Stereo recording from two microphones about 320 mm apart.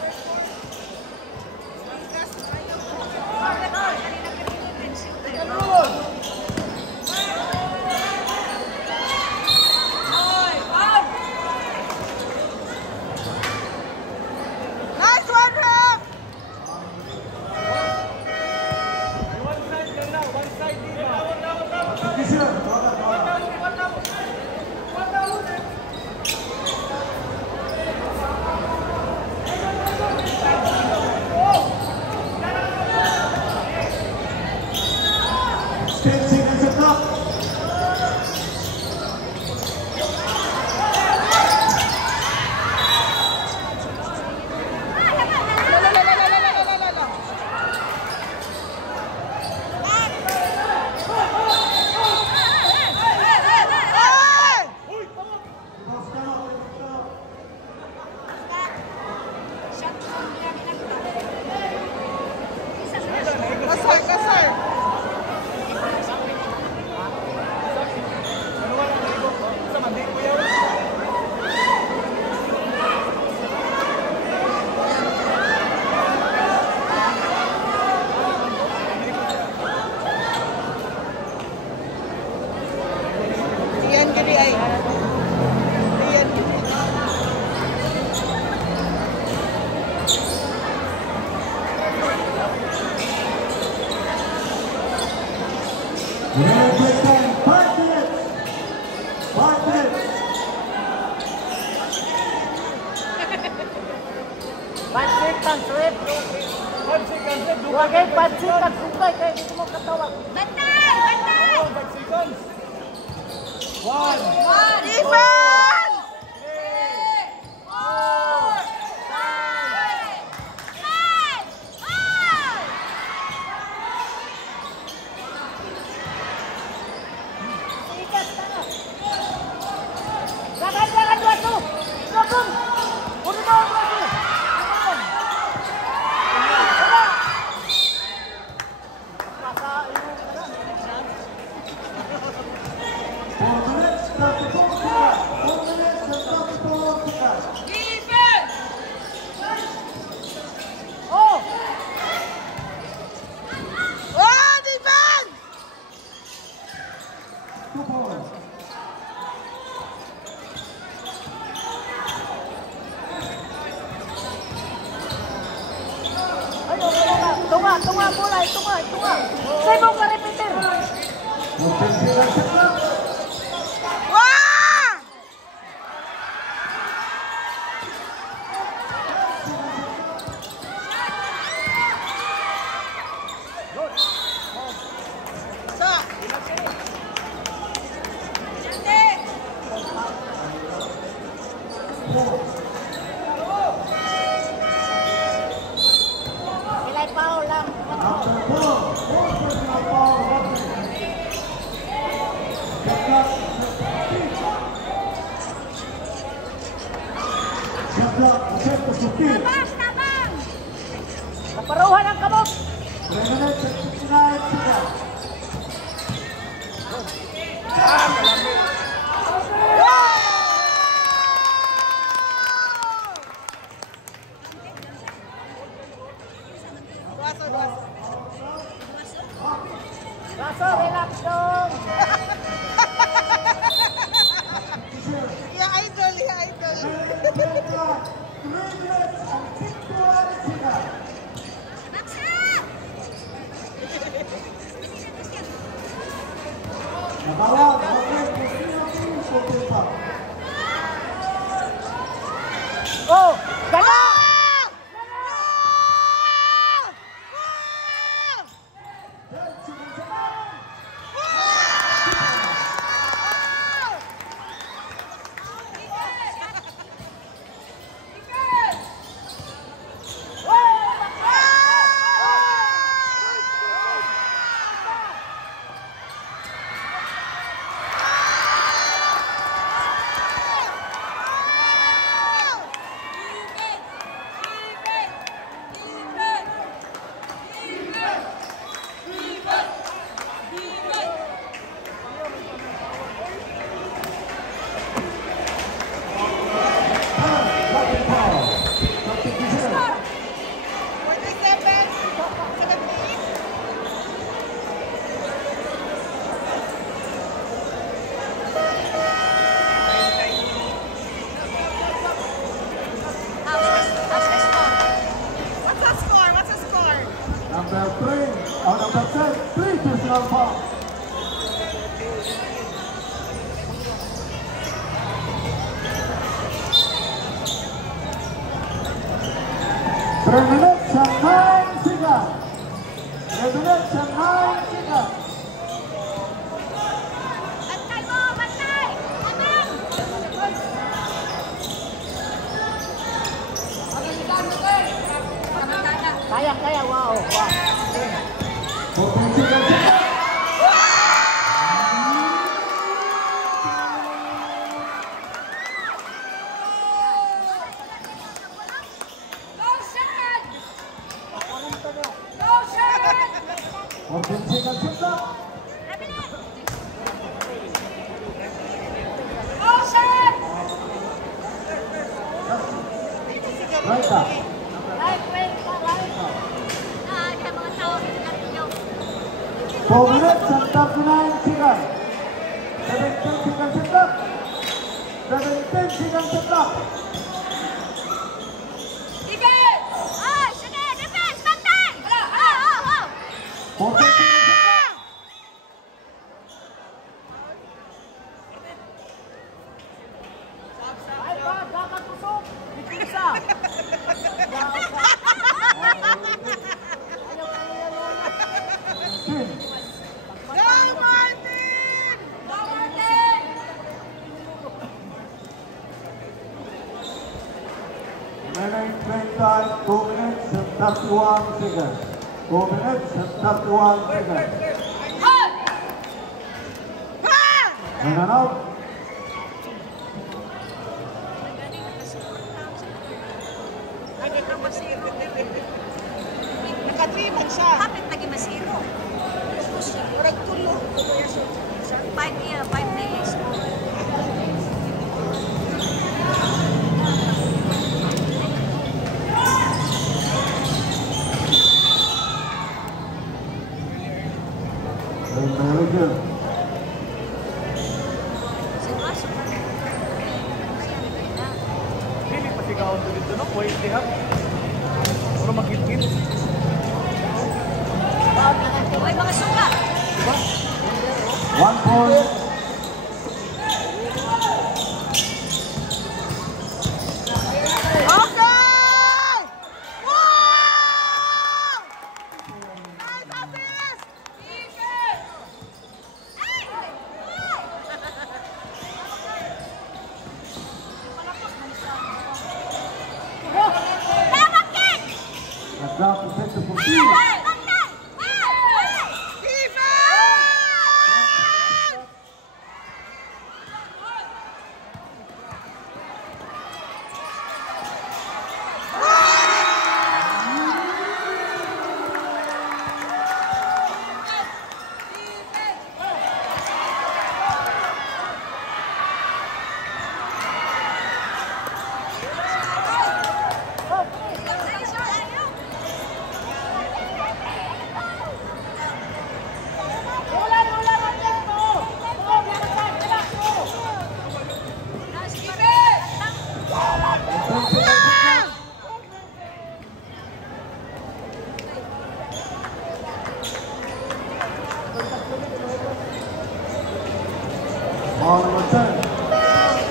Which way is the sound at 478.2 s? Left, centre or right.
Centre.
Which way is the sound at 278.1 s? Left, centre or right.
Centre.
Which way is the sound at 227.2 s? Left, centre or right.
Centre.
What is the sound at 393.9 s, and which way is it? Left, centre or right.
Music, right.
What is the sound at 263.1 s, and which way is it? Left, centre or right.
Run, centre.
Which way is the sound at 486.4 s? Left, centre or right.
Centre.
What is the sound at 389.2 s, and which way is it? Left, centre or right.
Basketball bounce, right.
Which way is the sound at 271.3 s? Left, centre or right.
Right.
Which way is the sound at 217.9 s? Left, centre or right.
Centre.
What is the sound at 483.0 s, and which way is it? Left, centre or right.
Run, centre.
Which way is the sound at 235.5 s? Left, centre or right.
Centre.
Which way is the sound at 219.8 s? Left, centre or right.
Centre.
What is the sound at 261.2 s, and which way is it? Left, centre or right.
Crowd, centre.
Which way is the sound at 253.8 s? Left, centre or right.
Centre.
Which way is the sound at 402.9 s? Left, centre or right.
Right.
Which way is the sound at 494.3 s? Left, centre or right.
Centre.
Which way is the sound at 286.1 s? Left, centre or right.
Centre.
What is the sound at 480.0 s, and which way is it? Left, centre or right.
Crowd, centre.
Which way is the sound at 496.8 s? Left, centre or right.
Centre.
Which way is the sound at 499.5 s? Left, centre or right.
Right.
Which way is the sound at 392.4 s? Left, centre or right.
Centre.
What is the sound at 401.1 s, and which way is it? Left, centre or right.
Chatter, left.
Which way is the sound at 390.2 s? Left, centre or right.
Centre.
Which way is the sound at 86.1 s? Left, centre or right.
Centre.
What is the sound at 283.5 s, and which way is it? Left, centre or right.
Run, centre.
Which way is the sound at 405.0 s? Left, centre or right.
Right.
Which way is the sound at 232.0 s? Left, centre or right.
Centre.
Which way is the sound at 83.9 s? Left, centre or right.
Centre.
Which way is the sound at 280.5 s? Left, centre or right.
Centre.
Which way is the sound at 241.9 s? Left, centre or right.
Left.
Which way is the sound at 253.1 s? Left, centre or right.
Centre.